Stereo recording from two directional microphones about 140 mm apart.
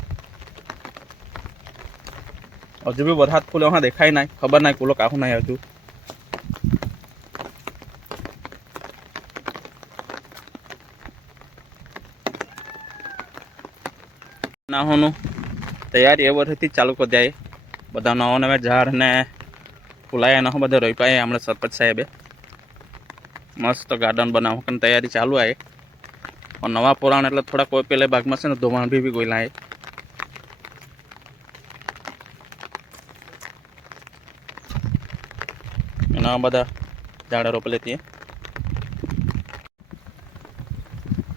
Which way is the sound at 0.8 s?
5° left (ahead or behind).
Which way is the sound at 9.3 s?
15° right (ahead or behind).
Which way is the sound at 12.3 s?
35° right (ahead or behind).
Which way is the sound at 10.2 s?
5° right (ahead or behind).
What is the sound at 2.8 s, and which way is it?
Speech, 15° right (ahead or behind).